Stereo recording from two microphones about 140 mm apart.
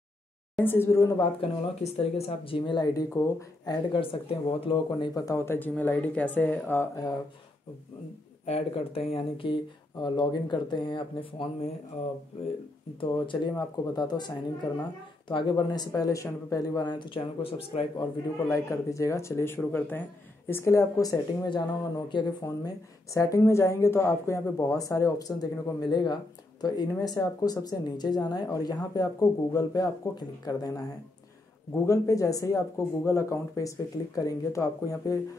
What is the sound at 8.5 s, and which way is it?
Speech, 45° left (ahead or behind).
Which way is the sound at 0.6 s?
15° left (ahead or behind).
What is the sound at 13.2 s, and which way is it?
Speech, 35° left (ahead or behind).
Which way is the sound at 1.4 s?
50° left (ahead or behind).